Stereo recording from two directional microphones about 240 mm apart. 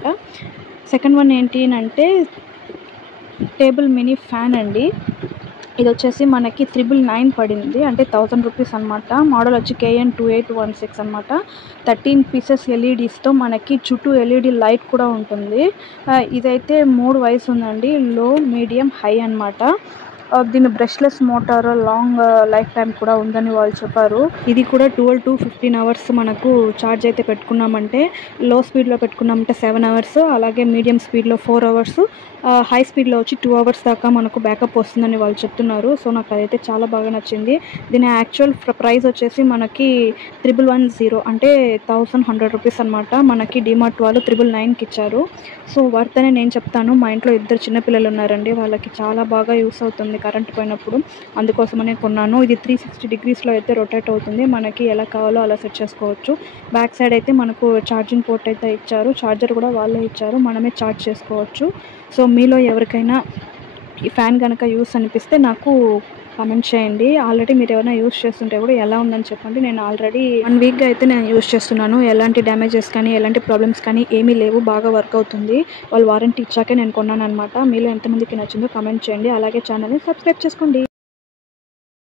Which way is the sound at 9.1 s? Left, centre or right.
Centre.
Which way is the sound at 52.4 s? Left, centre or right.
Left.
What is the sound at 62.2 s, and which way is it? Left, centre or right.
Speech, left.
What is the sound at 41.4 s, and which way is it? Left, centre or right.
Speech, left.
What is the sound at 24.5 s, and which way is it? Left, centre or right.
Speech, left.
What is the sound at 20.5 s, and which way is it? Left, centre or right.
Speech, centre.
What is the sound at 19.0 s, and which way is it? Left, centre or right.
Speech, left.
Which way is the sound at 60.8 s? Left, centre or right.
Left.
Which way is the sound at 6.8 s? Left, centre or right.
Left.